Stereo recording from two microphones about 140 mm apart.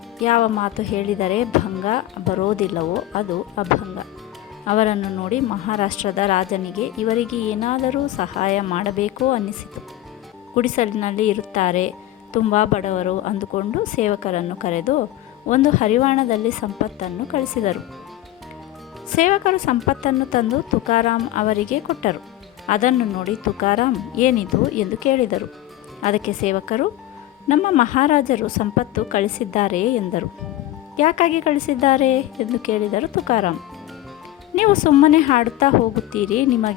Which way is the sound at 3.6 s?
55° left (ahead or behind).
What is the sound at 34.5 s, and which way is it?
A woman's voice, 70° left (ahead or behind).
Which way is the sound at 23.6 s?
65° left (ahead or behind).